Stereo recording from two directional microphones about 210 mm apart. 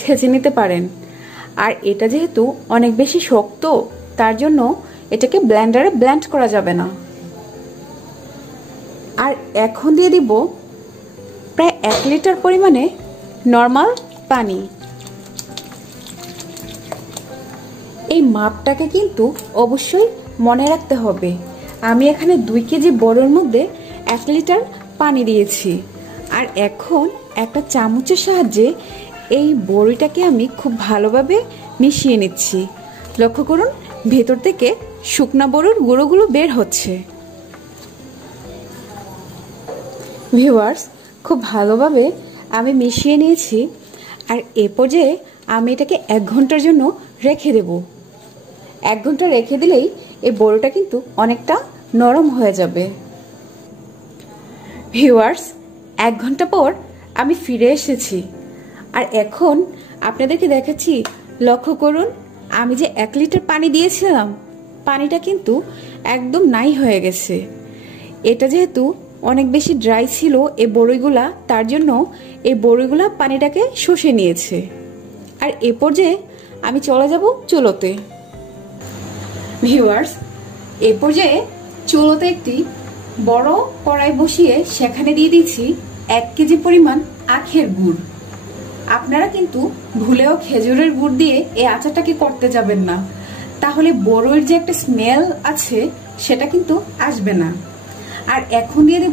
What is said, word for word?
ছেঁচে নিতে পারেন। আর এটা যেহেতু অনেক বেশি শক্ত, তার জন্য এটাকে ব্লেন্ডারে ব্লেন্ড করা যাবে না। আর এখন দিয়ে দিব প্রায় এক লিটার পরিমাণে নর্মাল পানি। এই মাপটাকে কিন্তু অবশ্যই মনে রাখতে হবে। আমি এখানে দুই কেজি বড়ের মধ্যে এক লিটার পানি দিয়েছি। আর এখন একটা চামচের সাহায্যে এই বড়িটাকে আমি খুব ভালোভাবে মিশিয়ে নিচ্ছি। লক্ষ্য করুন, ভেতর থেকে শুকনা বড়ির গুঁড়োগুলো বের হচ্ছে। ভিউয়ার্স, খুব ভালোভাবে আমি মিশিয়ে নিয়েছি। আর এ পর্যায়ে আমি এটাকে এক ঘন্টার জন্য রেখে দেব। এক ঘন্টা রেখে দিলেই এই বড়িটা কিন্তু অনেকটা নরম হয়ে যাবে। ভিউয়ার্স, এক ঘন্টা পর আমি ফিরে এসেছি। আর এখন আপনাদেরকে দেখাচ্ছি। লক্ষ্য করুন, আমি যে এক লিটার পানি দিয়েছিলাম, পানিটা কিন্তু একদম নাই হয়ে গেছে। এটা যেহেতু অনেক বেশি ড্রাই ছিল এই বড়িগুলা, তার জন্য এই বড়িগুলা পানিটাকে শুষে নিয়েছে। আর এ পর্যায়ে আমি চলে যাব চুলোতে। ভিউয়ার্স, এ পর্যায়ে চুলোতে একটি বড় কড়াই বসিয়ে সেখানে দিয়ে দিচ্ছি এক কেজি পরিমাণ আখের গুড়। আপনারা কিন্তু ভুলেও খেজুরের গুড় দিয়ে এই আচারটাকে করতে যাবেন না, তাহলে বড়ির যে একটা স্মেল আছে সেটা কিন্তু আসবে না। আর এখন দিয়ে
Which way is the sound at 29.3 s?
40° right (ahead or behind).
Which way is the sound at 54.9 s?
Centre (ahead or behind).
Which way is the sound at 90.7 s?
40° right (ahead or behind).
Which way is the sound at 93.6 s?
40° right (ahead or behind).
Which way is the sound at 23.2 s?
35° right (ahead or behind).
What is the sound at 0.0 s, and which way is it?
A woman's voice, 10° right (ahead or behind).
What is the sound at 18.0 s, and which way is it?
Speech, 25° right (ahead or behind).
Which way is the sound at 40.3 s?
20° right (ahead or behind).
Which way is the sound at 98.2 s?
40° right (ahead or behind).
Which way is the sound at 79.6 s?
30° right (ahead or behind).